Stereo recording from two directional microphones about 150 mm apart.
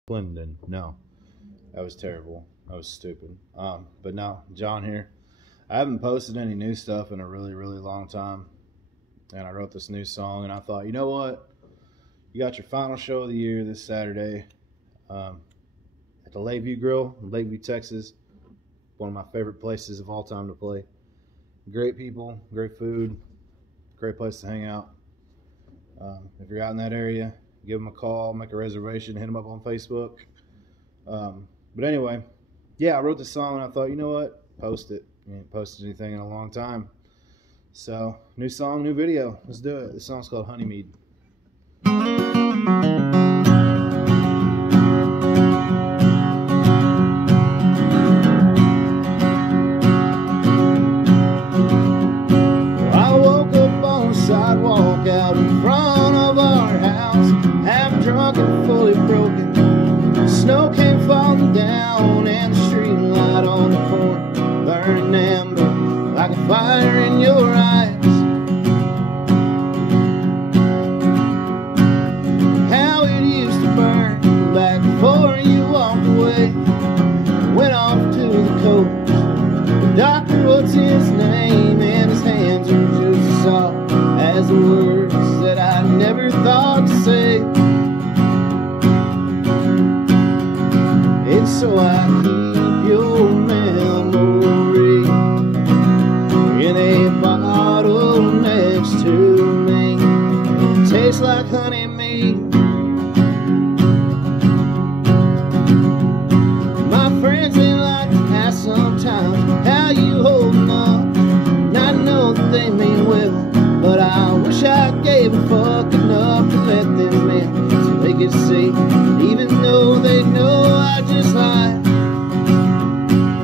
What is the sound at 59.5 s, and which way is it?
Music, 5° right (ahead or behind).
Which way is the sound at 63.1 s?
30° right (ahead or behind).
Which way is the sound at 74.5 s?
30° right (ahead or behind).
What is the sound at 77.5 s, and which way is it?
Music, 30° right (ahead or behind).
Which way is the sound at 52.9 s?
25° right (ahead or behind).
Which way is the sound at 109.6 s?
30° right (ahead or behind).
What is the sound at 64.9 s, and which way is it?
Music, 30° right (ahead or behind).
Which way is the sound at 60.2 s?
25° right (ahead or behind).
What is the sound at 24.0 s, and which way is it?
Speech, 20° right (ahead or behind).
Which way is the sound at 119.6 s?
30° right (ahead or behind).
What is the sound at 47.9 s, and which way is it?
Music, 10° right (ahead or behind).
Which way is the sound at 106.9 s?
25° right (ahead or behind).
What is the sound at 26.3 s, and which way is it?
A man's voice, 30° right (ahead or behind).